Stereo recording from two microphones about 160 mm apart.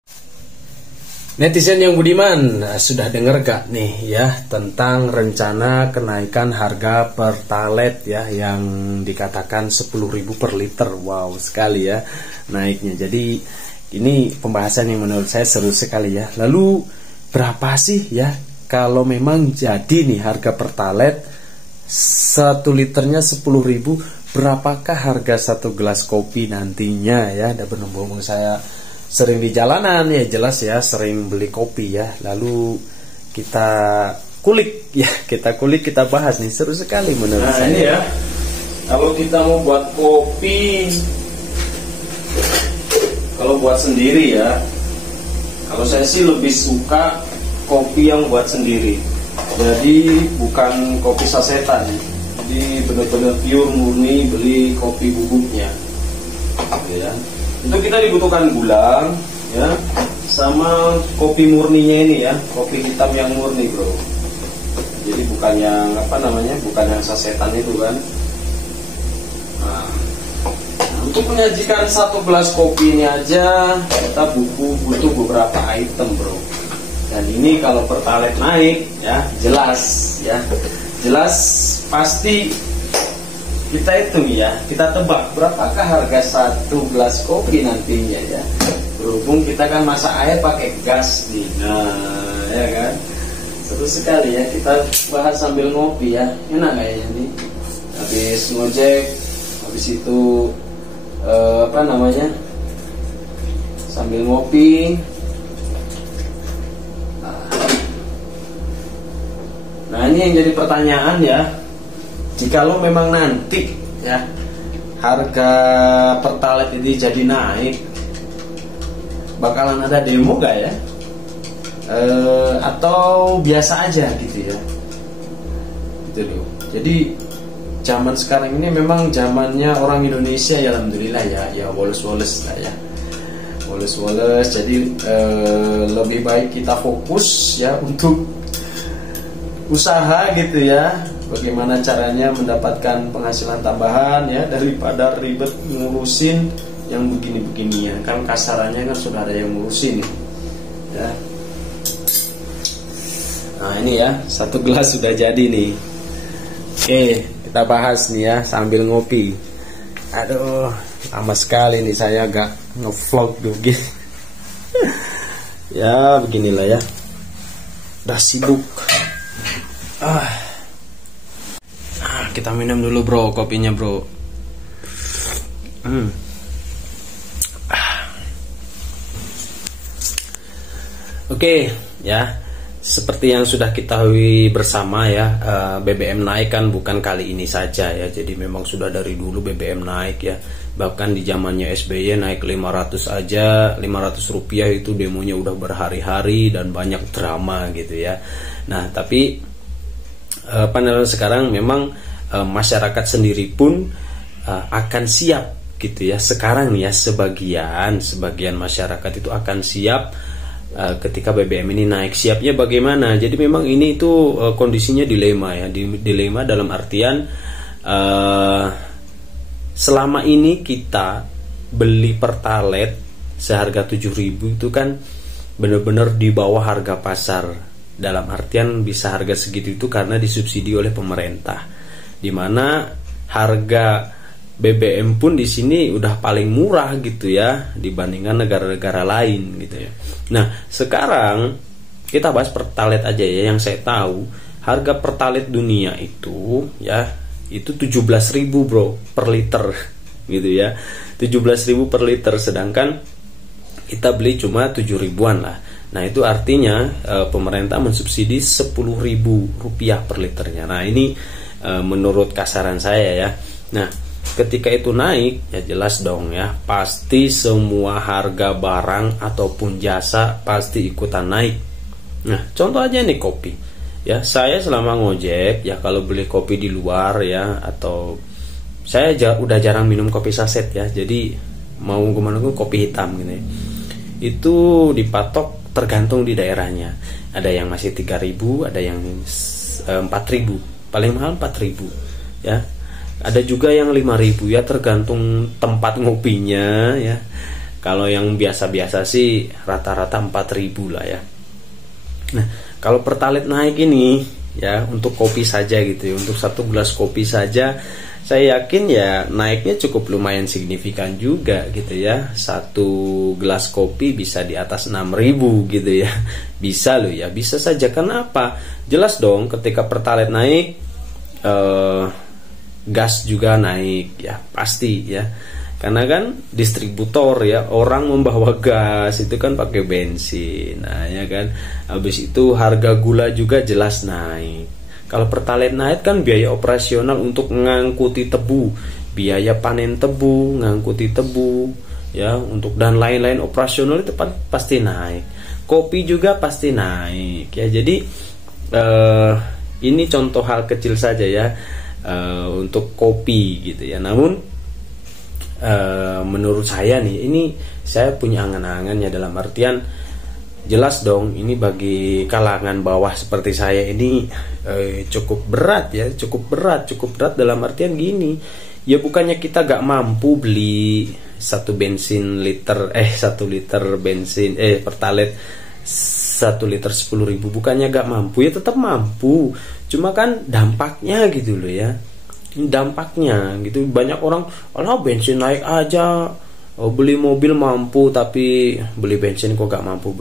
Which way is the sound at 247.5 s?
5° right (ahead or behind).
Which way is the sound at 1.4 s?
15° right (ahead or behind).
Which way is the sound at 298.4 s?
5° right (ahead or behind).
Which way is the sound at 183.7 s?
10° right (ahead or behind).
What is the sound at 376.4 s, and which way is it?
Speech, 5° right (ahead or behind).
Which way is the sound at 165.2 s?
30° right (ahead or behind).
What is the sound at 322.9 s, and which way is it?
Speech, 5° right (ahead or behind).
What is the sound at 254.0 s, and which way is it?
Speech, 5° right (ahead or behind).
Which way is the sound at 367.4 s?
5° right (ahead or behind).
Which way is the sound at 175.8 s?
10° right (ahead or behind).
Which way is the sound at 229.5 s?
10° right (ahead or behind).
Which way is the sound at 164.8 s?
20° right (ahead or behind).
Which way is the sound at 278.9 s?
Centre (ahead or behind).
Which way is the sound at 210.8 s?
10° right (ahead or behind).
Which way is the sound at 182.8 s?
15° right (ahead or behind).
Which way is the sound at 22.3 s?
15° right (ahead or behind).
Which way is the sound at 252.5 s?
10° right (ahead or behind).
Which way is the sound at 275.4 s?
5° right (ahead or behind).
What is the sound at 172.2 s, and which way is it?
Speech, 5° right (ahead or behind).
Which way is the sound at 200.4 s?
5° right (ahead or behind).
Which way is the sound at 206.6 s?
10° right (ahead or behind).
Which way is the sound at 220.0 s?
10° right (ahead or behind).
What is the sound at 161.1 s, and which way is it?
Speech, 15° right (ahead or behind).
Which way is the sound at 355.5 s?
10° right (ahead or behind).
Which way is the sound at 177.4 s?
10° right (ahead or behind).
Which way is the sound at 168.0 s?
25° right (ahead or behind).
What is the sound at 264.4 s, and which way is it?
Speech, centre (ahead or behind).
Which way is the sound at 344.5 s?
5° right (ahead or behind).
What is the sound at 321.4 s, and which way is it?
Mantra, centre (ahead or behind).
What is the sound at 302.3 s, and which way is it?
Speech, centre (ahead or behind).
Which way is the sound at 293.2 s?
Centre (ahead or behind).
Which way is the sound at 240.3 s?
10° right (ahead or behind).